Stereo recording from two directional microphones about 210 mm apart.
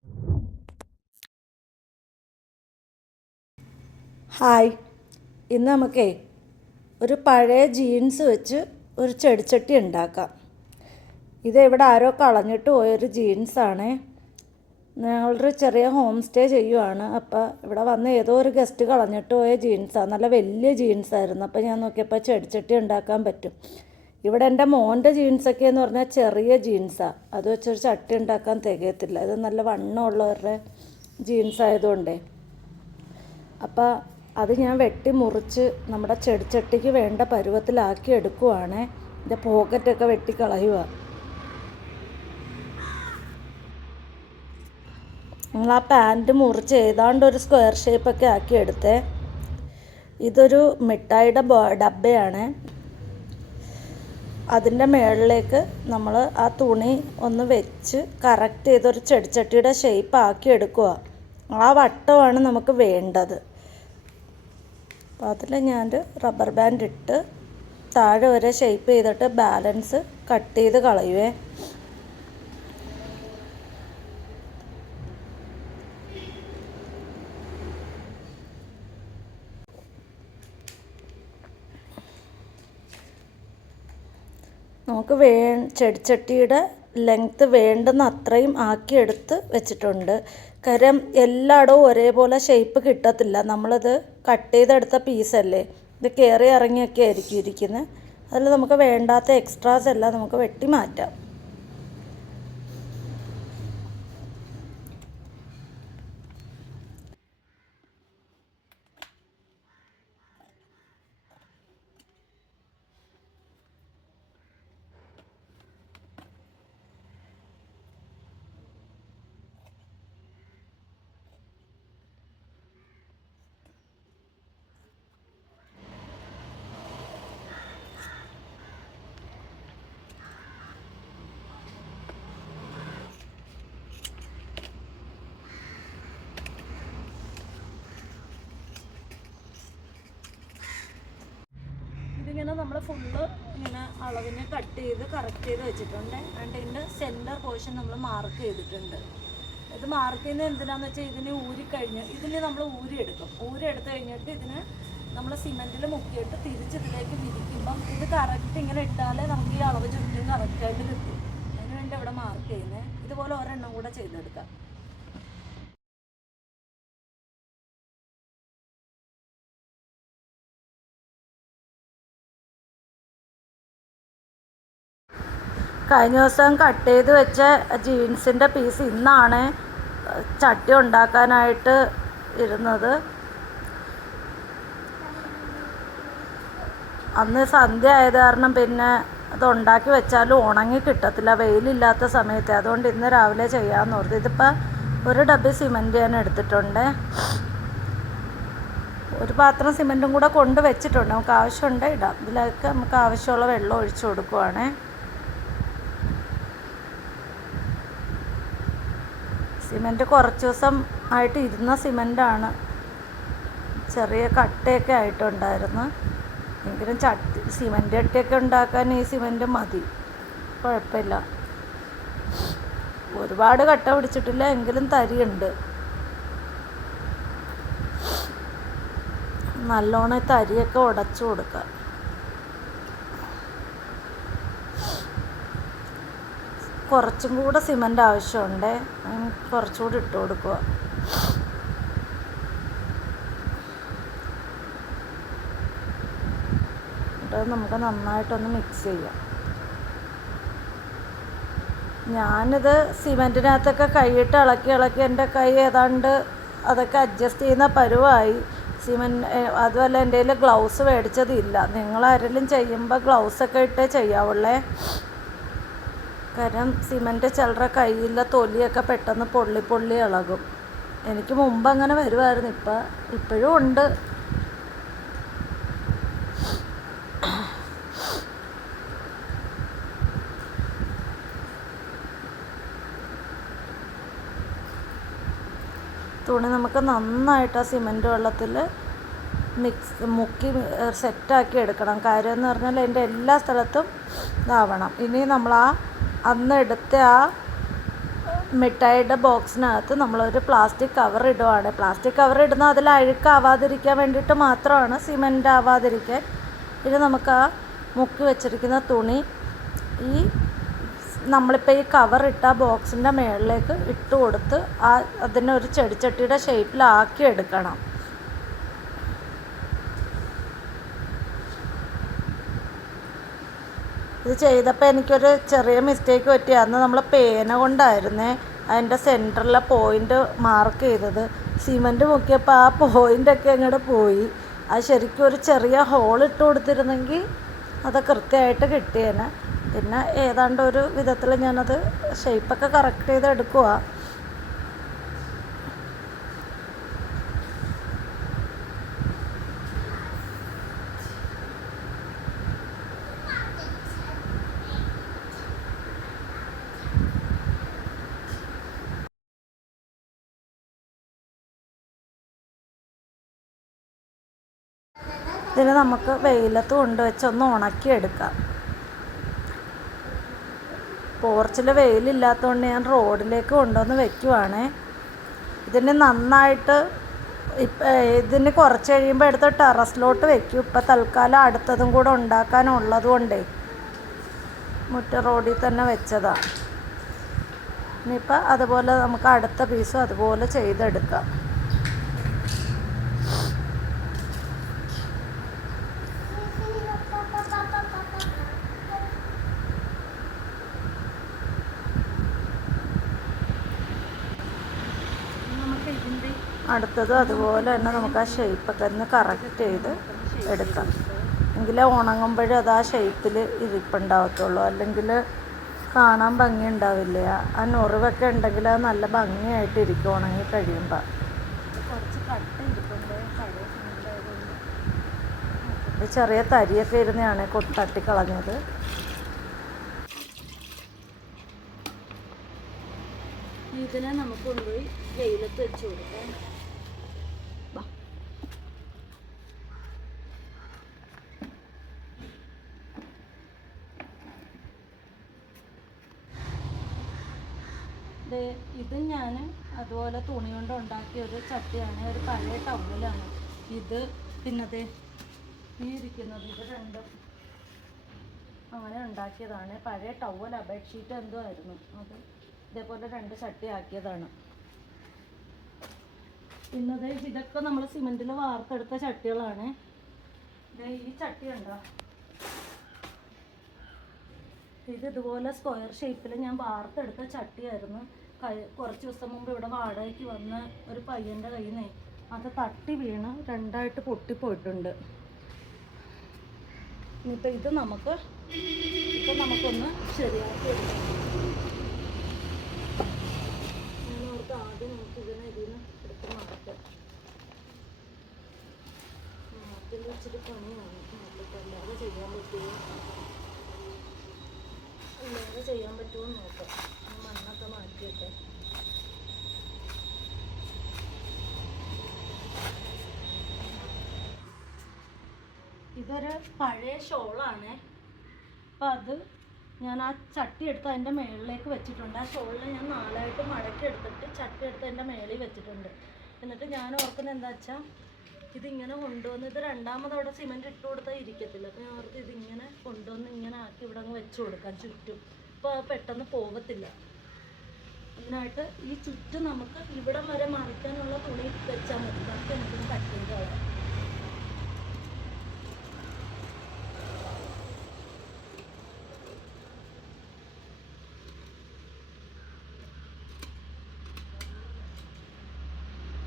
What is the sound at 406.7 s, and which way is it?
Speech, 5° left (ahead or behind).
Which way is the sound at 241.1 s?
Centre (ahead or behind).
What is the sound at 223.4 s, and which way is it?
Speech, centre (ahead or behind).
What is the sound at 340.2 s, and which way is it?
A woman's voice, centre (ahead or behind).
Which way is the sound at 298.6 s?
Centre (ahead or behind).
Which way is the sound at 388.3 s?
Centre (ahead or behind).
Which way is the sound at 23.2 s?
5° left (ahead or behind).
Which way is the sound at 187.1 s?
5° left (ahead or behind).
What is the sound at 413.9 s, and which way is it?
A woman's voice, 5° left (ahead or behind).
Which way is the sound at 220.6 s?
5° right (ahead or behind).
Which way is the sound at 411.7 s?
5° left (ahead or behind).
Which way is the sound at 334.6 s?
Centre (ahead or behind).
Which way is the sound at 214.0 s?
5° left (ahead or behind).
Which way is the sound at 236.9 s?
Centre (ahead or behind).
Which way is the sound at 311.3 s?
Centre (ahead or behind).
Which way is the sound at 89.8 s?
Centre (ahead or behind).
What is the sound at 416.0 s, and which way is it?
A woman's voice, 10° left (ahead or behind).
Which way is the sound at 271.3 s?
Centre (ahead or behind).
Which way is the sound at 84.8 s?
5° right (ahead or behind).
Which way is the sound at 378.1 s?
Centre (ahead or behind).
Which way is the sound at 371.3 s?
Centre (ahead or behind).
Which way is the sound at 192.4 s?
15° left (ahead or behind).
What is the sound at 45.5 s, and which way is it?
A woman's voice, centre (ahead or behind).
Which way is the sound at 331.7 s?
Centre (ahead or behind).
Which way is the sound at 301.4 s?
Centre (ahead or behind).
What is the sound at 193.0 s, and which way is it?
A woman's voice, 5° left (ahead or behind).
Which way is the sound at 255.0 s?
Centre (ahead or behind).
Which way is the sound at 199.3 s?
Centre (ahead or behind).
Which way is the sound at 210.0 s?
5° left (ahead or behind).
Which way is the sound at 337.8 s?
Centre (ahead or behind).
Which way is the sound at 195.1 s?
Centre (ahead or behind).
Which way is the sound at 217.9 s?
Centre (ahead or behind).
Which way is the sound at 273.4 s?
5° left (ahead or behind).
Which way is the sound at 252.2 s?
Centre (ahead or behind).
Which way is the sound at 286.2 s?
Centre (ahead or behind).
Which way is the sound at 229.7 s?
Centre (ahead or behind).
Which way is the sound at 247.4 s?
5° right (ahead or behind).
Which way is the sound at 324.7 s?
Centre (ahead or behind).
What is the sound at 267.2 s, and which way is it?
A woman's voice, centre (ahead or behind).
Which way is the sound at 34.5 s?
5° left (ahead or behind).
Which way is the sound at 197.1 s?
Centre (ahead or behind).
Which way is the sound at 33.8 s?
10° right (ahead or behind).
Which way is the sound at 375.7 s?
Centre (ahead or behind).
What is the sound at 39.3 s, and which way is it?
A woman's voice, 5° left (ahead or behind).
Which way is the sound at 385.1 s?
5° left (ahead or behind).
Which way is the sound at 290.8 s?
Centre (ahead or behind).